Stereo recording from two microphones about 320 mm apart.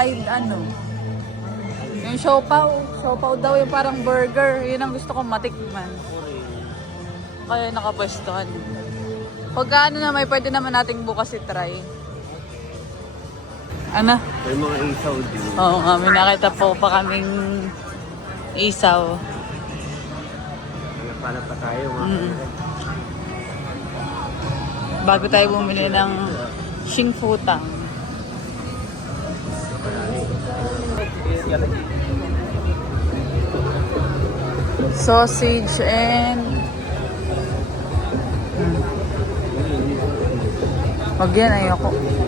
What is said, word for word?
Ay, ano? Yung siopaw. Siopaw daw yung parang burger. Yun ang gusto kong matikman. Kaya nakapwestuhan. Pagka ano na may pwede naman nating bukas i-try. Ano? May mga isaw din. Oo nga, may nakita po pa kaming isaw. Pala pa tayo mga mm. Bago tayo bumili ng shingfutang. Sausage and hmm. Wag yan, ayoko.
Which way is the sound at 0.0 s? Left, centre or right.
Centre.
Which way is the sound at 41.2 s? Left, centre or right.
Centre.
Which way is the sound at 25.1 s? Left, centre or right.
Left.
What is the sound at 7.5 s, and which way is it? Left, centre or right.
A man's voice, centre.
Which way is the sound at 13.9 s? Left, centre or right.
Centre.